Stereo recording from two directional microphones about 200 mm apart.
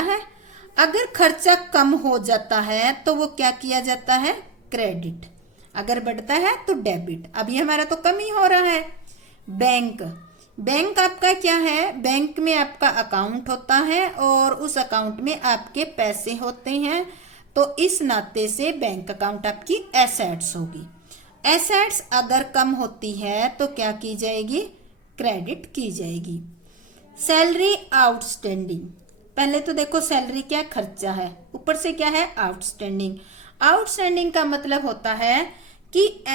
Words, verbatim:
है। अगर खर्चा कम हो जाता है तो वो क्या किया जाता है, क्रेडिट। अगर बढ़ता है तो डेबिट। अभी हमारा तो कम ही हो रहा है। बैंक, बैंक आपका क्या है, बैंक में आपका अकाउंट होता है और उस अकाउंट में आपके पैसे होते हैं, तो इस नाते से बैंक अकाउंट आपकी एसेट्स होगी। एसेट्स अगर कम होती है तो क्या की जाएगी, क्रेडिट की जाएगी। सैलरी आउटस्टैंडिंग, पहले तो देखो सैलरी क्या खर्चा है, ऊपर से क्या है आउटस्टैंडिंग। आउटस्टैंडिंग का मतलब होता है कि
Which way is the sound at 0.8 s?
40° right (ahead or behind).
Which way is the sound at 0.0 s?
40° right (ahead or behind).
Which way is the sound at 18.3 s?
35° right (ahead or behind).